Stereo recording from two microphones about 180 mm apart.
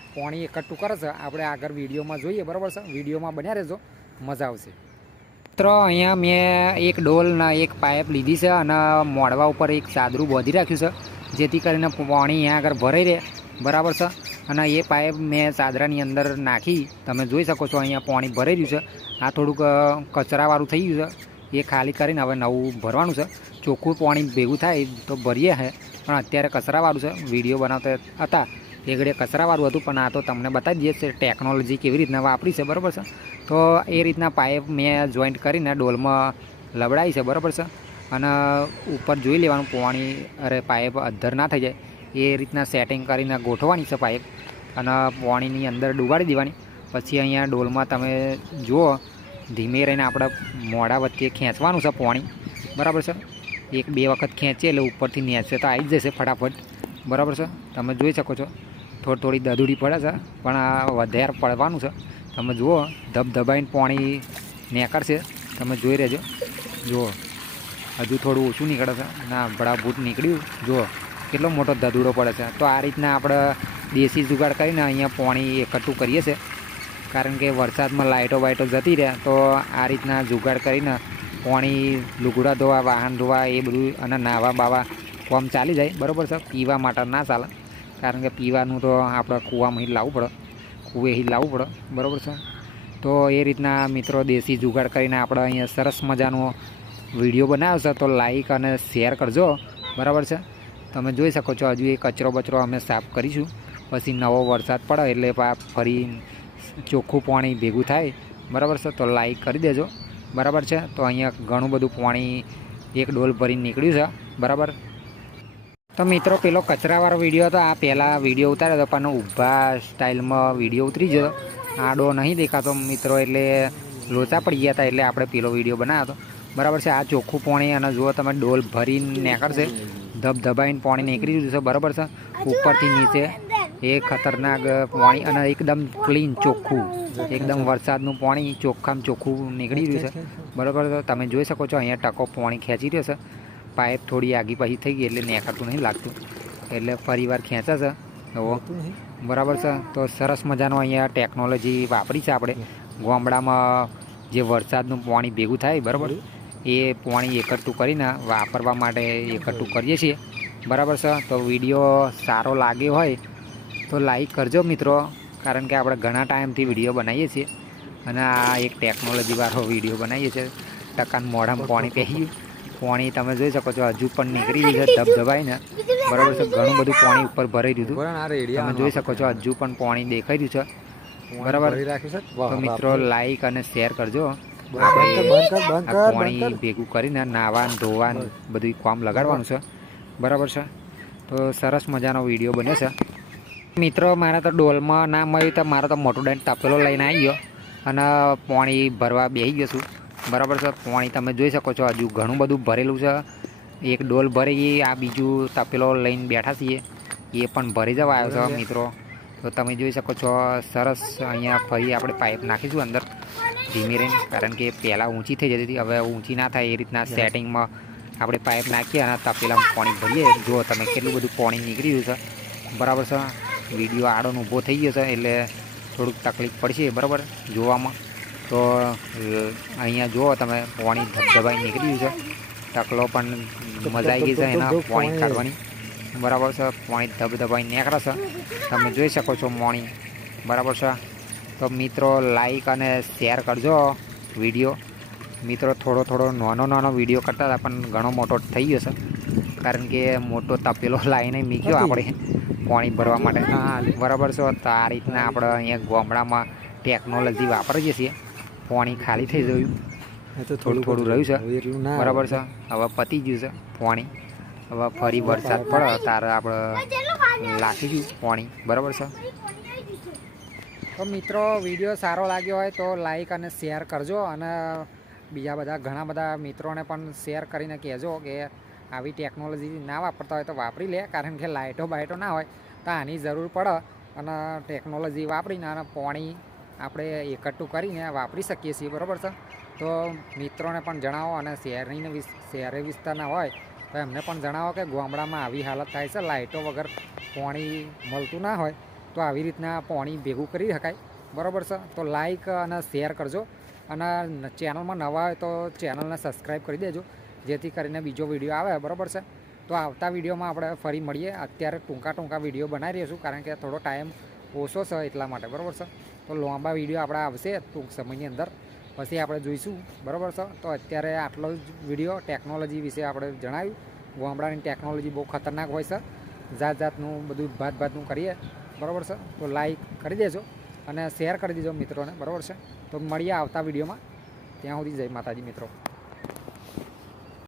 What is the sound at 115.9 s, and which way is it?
Speech, 35° left (ahead or behind).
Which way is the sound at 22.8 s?
25° left (ahead or behind).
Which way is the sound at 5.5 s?
35° left (ahead or behind).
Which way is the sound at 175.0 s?
25° left (ahead or behind).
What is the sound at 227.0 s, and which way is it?
Speech, 45° left (ahead or behind).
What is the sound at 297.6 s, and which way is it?
Speech, 45° left (ahead or behind).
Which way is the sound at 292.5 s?
Centre (ahead or behind).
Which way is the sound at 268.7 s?
25° left (ahead or behind).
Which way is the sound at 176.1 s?
35° left (ahead or behind).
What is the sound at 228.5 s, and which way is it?
Speech, 30° left (ahead or behind).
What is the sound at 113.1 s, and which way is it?
Speech, 30° left (ahead or behind).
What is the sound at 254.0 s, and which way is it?
Speech, 25° left (ahead or behind).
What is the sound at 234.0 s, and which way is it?
Speech, 25° left (ahead or behind).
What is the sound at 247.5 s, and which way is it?
Speech, 25° left (ahead or behind).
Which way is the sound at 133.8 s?
20° left (ahead or behind).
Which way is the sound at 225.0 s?
25° left (ahead or behind).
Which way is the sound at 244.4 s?
25° left (ahead or behind).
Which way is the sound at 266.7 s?
5° right (ahead or behind).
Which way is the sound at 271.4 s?
Centre (ahead or behind).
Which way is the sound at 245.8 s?
35° left (ahead or behind).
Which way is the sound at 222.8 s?
25° left (ahead or behind).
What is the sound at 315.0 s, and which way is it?
Speech, centre (ahead or behind).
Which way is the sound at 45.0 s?
20° left (ahead or behind).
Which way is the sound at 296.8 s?
40° left (ahead or behind).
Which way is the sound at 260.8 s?
25° left (ahead or behind).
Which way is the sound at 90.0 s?
35° left (ahead or behind).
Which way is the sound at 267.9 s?
15° left (ahead or behind).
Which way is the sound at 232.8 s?
25° left (ahead or behind).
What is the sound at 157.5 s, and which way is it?
Speech, 25° left (ahead or behind).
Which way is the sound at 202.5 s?
25° left (ahead or behind).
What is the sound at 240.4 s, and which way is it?
Speech, 30° left (ahead or behind).